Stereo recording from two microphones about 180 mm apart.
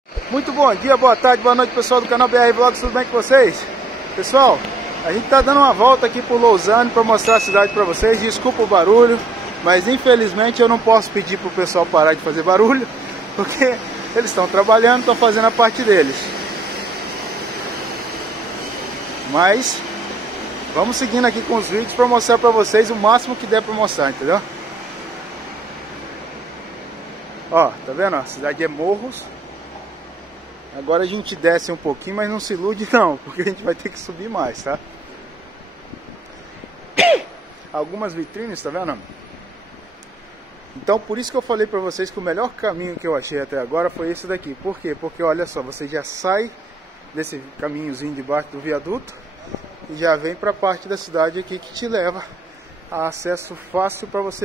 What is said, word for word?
Muito bom dia, boa tarde, boa noite, pessoal do canal B R Vlogs, tudo bem com vocês? Pessoal, a gente tá dando uma volta aqui por Lausanne para mostrar a cidade para vocês. Desculpa o barulho, mas infelizmente eu não posso pedir pro pessoal parar de fazer barulho, porque eles estão trabalhando, estão fazendo a parte deles. Mas vamos seguindo aqui com os vídeos para mostrar para vocês o máximo que der para mostrar, entendeu? Ó, tá vendo? A cidade é morros. Agora a gente desce um pouquinho, mas não se ilude não, porque a gente vai ter que subir mais, tá? Algumas vitrines, tá vendo? Então por isso que eu falei pra vocês que o melhor caminho que eu achei até agora foi esse daqui. Por quê? Porque olha só, você já sai desse caminhozinho debaixo do viaduto e já vem pra parte da cidade aqui que te leva a acesso fácil pra você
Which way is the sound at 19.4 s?
20° right (ahead or behind).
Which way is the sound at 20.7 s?
20° right (ahead or behind).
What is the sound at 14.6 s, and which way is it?
Speech, 20° right (ahead or behind).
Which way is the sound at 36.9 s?
5° right (ahead or behind).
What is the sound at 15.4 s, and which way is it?
Speech, 15° right (ahead or behind).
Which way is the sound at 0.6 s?
10° right (ahead or behind).